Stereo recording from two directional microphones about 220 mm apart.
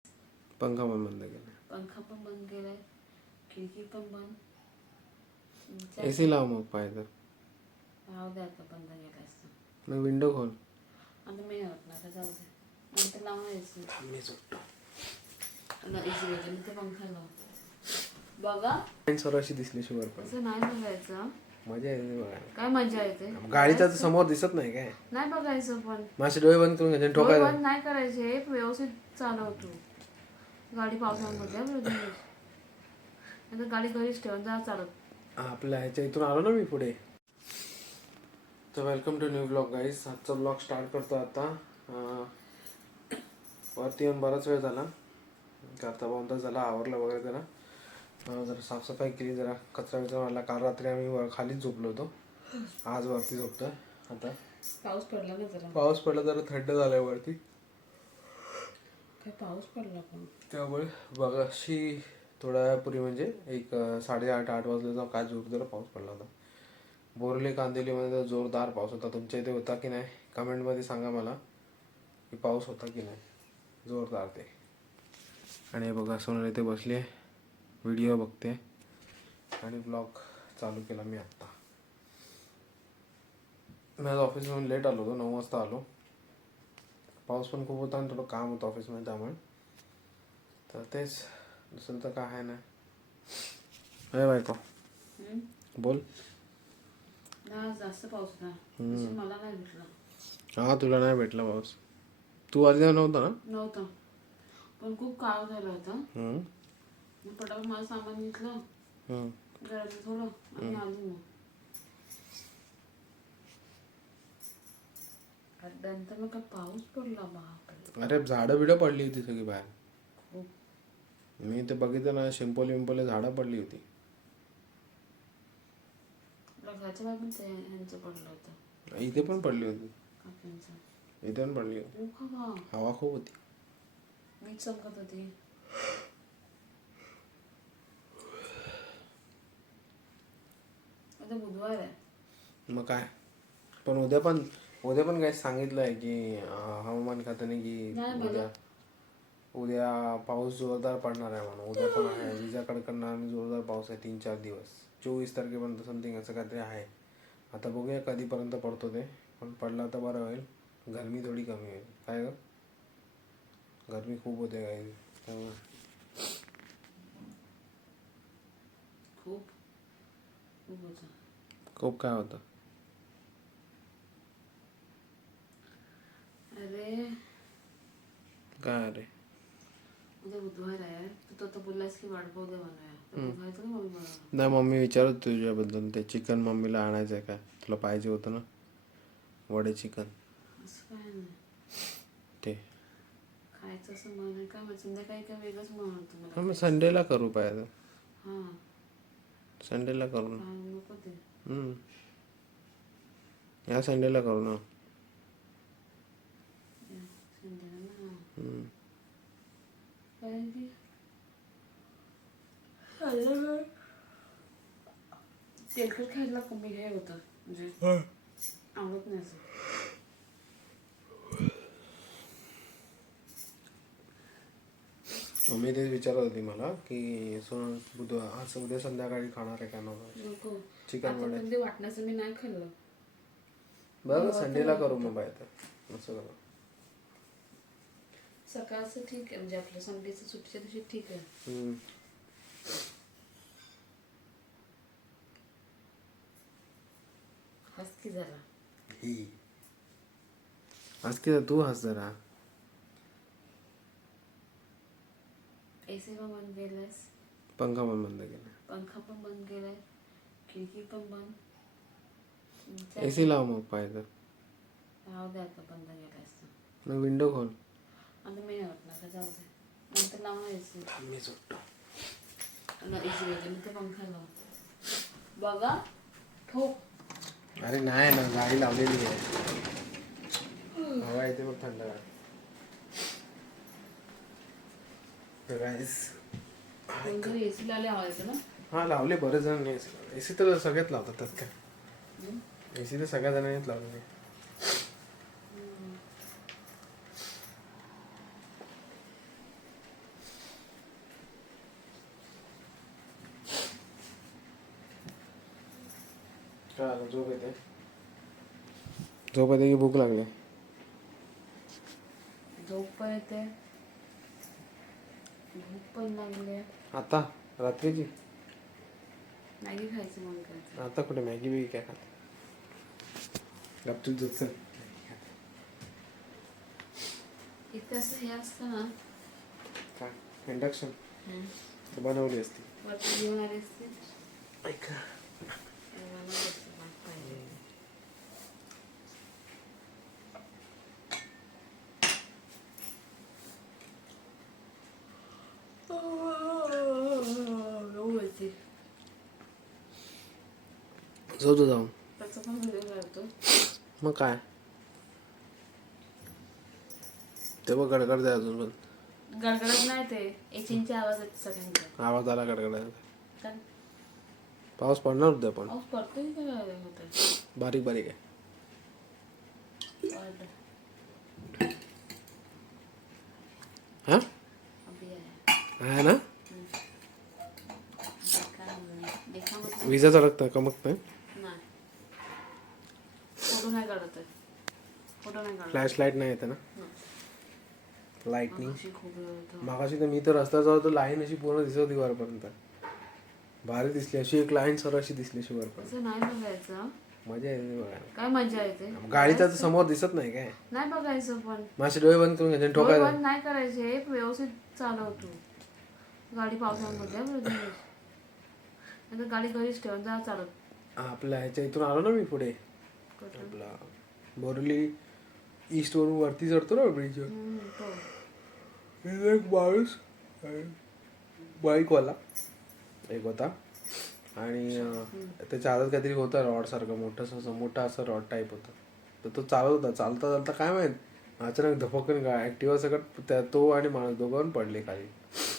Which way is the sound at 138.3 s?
50° right (ahead or behind).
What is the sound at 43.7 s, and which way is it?
Speech, 10° left (ahead or behind).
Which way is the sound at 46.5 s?
5° left (ahead or behind).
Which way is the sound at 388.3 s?
5° left (ahead or behind).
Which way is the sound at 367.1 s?
20° right (ahead or behind).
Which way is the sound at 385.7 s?
Centre (ahead or behind).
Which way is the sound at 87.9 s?
5° left (ahead or behind).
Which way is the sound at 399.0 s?
5° left (ahead or behind).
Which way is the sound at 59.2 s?
40° left (ahead or behind).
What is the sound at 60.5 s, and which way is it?
Speech, 5° left (ahead or behind).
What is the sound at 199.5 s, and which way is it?
Speech, 40° right (ahead or behind).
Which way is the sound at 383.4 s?
15° right (ahead or behind).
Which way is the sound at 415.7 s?
Centre (ahead or behind).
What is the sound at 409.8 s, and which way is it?
Speech, 10° left (ahead or behind).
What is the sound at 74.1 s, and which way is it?
Speech, 5° left (ahead or behind).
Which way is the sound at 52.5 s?
45° left (ahead or behind).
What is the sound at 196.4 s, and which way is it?
Speech, 40° right (ahead or behind).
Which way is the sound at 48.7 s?
5° left (ahead or behind).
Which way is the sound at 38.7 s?
10° left (ahead or behind).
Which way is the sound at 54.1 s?
10° left (ahead or behind).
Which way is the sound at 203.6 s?
40° right (ahead or behind).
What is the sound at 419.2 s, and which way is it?
Speech, 5° left (ahead or behind).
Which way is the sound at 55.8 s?
5° left (ahead or behind).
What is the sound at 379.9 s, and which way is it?
A man's voice, 35° right (ahead or behind).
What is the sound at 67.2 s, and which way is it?
Speech, 5° left (ahead or behind).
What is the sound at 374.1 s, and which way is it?
A man's voice, 35° right (ahead or behind).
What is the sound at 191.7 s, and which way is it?
Snort, 35° right (ahead or behind).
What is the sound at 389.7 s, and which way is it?
Speech, 15° left (ahead or behind).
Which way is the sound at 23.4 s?
5° left (ahead or behind).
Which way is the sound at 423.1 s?
5° left (ahead or behind).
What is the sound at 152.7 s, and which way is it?
Speech, 10° left (ahead or behind).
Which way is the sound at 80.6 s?
10° left (ahead or behind).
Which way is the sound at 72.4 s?
5° left (ahead or behind).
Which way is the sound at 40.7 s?
15° left (ahead or behind).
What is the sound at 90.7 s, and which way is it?
Speech, 5° left (ahead or behind).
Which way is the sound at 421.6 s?
5° left (ahead or behind).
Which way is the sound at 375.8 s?
35° right (ahead or behind).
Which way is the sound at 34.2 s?
10° left (ahead or behind).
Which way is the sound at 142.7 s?
50° right (ahead or behind).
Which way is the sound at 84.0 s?
10° left (ahead or behind).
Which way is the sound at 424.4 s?
10° left (ahead or behind).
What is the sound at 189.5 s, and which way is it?
Speech, 40° right (ahead or behind).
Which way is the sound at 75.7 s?
10° right (ahead or behind).